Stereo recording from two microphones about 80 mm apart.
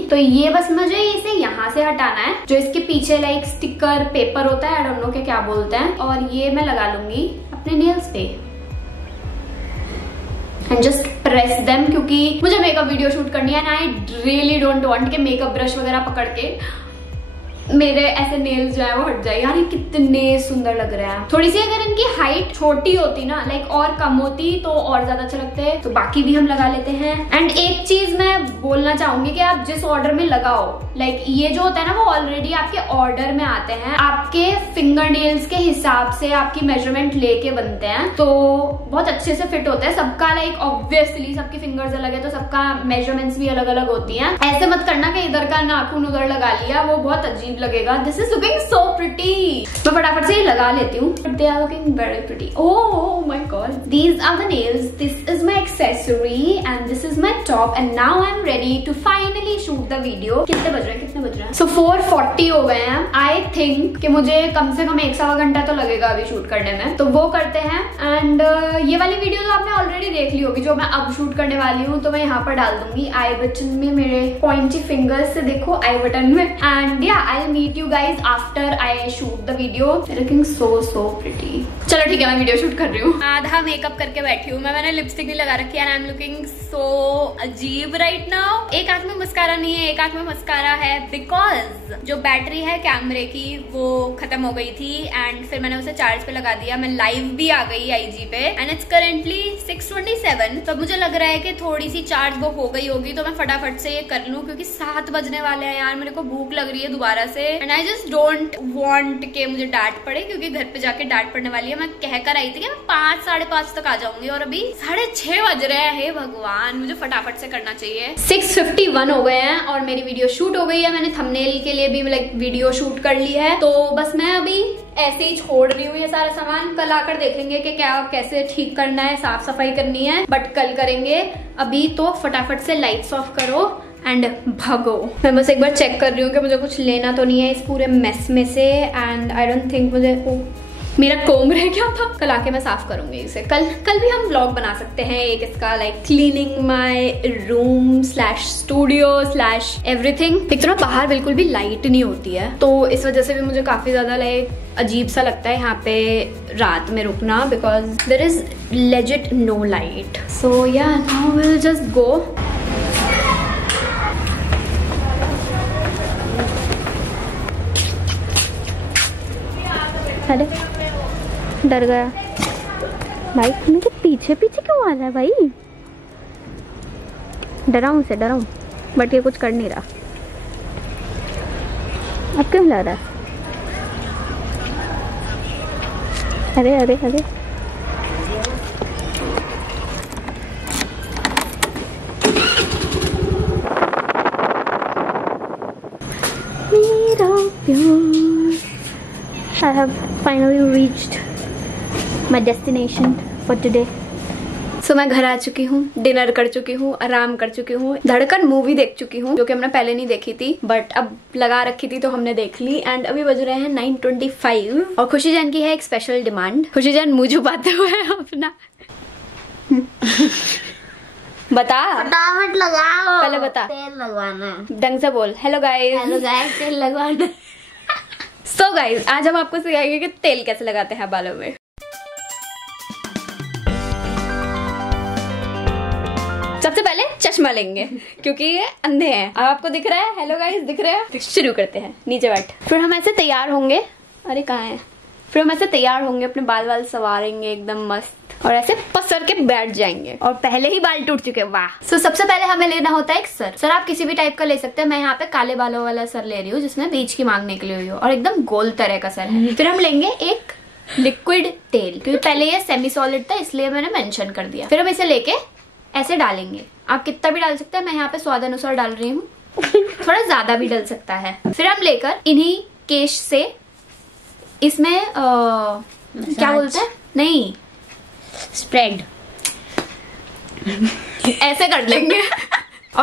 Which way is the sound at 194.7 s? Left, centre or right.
Centre.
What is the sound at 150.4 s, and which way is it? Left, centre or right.
A woman's voice, centre.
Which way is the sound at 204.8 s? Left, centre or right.
Centre.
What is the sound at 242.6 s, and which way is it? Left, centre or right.
A woman's voice, left.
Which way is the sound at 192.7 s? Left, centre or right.
Left.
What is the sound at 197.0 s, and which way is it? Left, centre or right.
Humming, centre.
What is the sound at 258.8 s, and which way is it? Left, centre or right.
A woman's voice, centre.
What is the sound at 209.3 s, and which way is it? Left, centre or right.
A woman's voice, centre.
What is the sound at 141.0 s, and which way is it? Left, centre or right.
A woman's voice, centre.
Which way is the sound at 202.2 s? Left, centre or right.
Right.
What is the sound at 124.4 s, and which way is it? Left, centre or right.
A woman's voice, right.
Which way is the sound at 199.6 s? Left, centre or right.
Right.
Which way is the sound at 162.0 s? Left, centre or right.
Centre.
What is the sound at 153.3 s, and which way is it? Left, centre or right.
A woman's voice, centre.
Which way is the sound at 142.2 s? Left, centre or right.
Centre.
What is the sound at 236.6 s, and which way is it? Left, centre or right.
A woman's voice, centre.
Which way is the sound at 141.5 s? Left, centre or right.
Centre.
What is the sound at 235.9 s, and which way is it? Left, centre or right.
Music, centre.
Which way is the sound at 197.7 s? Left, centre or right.
Right.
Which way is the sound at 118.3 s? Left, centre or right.
Centre.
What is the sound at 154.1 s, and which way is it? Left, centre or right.
A woman's voice, centre.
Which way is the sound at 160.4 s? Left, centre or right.
Centre.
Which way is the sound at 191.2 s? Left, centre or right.
Centre.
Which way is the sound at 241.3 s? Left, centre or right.
Centre.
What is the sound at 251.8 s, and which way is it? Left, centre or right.
A woman's voice, centre.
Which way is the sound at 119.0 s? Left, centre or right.
Centre.